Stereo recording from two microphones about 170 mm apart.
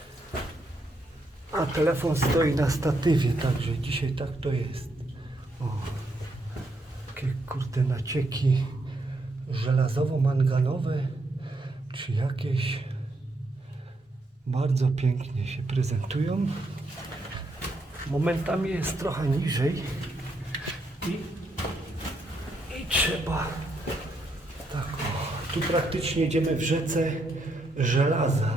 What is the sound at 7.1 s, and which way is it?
A man's voice, 15° right (ahead or behind).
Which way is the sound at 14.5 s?
40° right (ahead or behind).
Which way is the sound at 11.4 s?
30° right (ahead or behind).